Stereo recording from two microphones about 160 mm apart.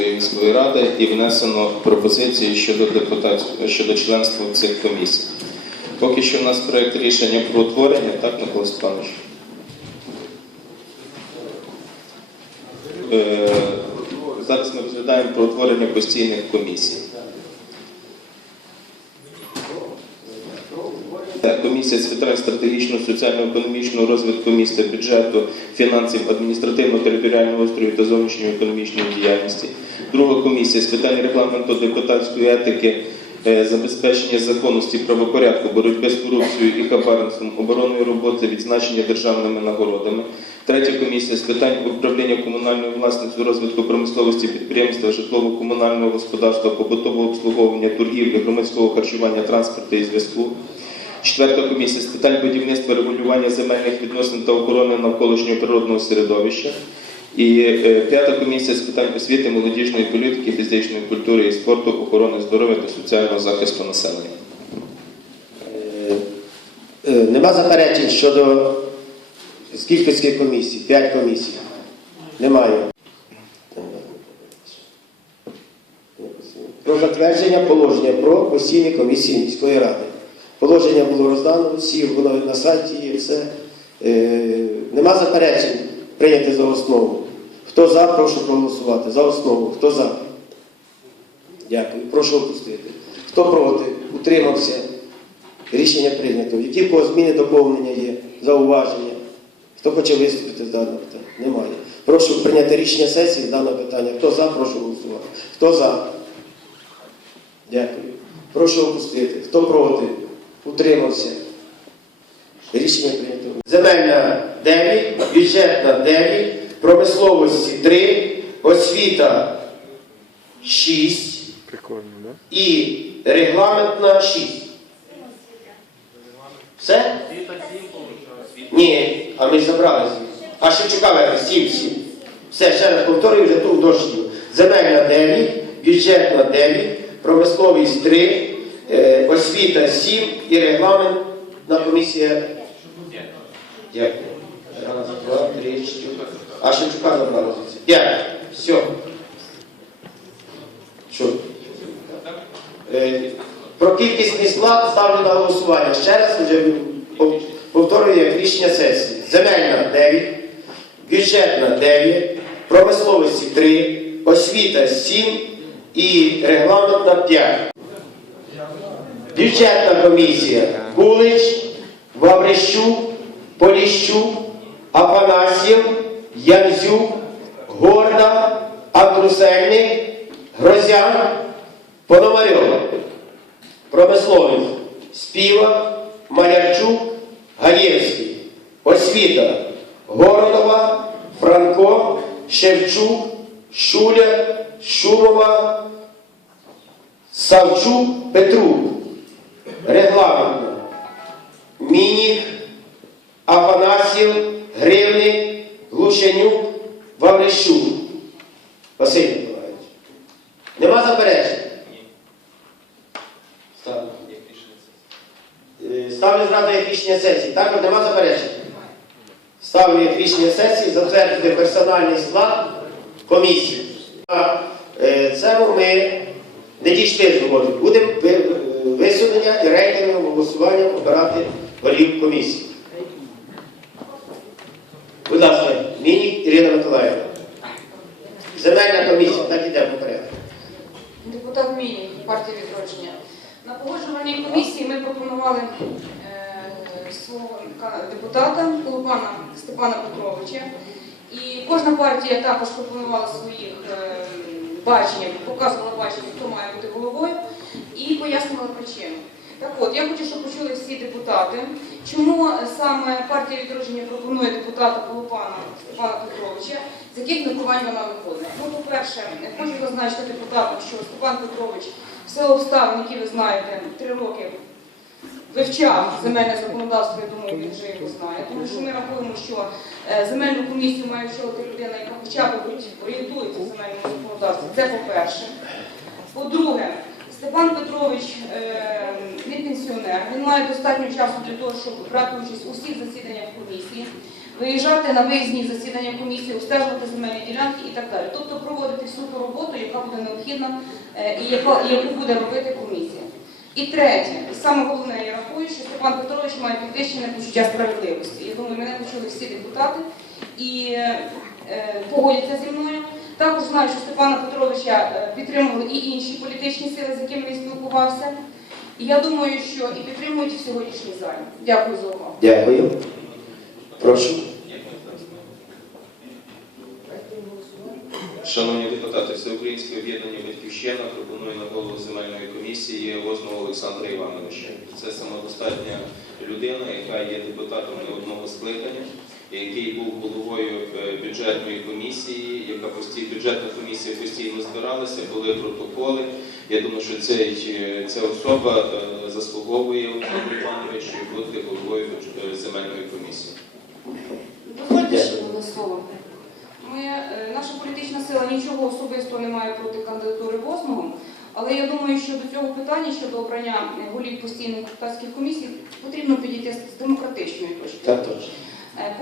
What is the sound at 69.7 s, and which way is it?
A man's voice, 55° left (ahead or behind).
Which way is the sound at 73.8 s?
55° left (ahead or behind).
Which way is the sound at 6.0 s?
55° left (ahead or behind).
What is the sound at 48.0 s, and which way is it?
A man's voice, 60° left (ahead or behind).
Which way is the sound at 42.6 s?
55° left (ahead or behind).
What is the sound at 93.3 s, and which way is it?
A man's voice, 55° left (ahead or behind).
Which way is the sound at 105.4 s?
55° left (ahead or behind).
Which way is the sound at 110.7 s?
55° left (ahead or behind).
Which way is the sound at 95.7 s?
55° left (ahead or behind).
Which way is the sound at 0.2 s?
50° left (ahead or behind).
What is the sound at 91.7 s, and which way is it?
A man's voice, 60° left (ahead or behind).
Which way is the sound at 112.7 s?
60° left (ahead or behind).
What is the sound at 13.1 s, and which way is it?
A man's voice, 55° left (ahead or behind).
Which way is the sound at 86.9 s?
55° left (ahead or behind).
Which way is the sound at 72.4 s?
55° left (ahead or behind).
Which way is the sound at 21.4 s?
55° left (ahead or behind).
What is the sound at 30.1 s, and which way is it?
A man's voice, 55° left (ahead or behind).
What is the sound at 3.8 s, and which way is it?
A man's voice, 55° left (ahead or behind).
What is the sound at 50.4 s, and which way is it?
A man's voice, 55° left (ahead or behind).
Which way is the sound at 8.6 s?
55° left (ahead or behind).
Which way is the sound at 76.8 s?
50° left (ahead or behind).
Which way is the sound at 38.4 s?
55° left (ahead or behind).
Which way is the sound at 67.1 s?
55° left (ahead or behind).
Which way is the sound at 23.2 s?
55° left (ahead or behind).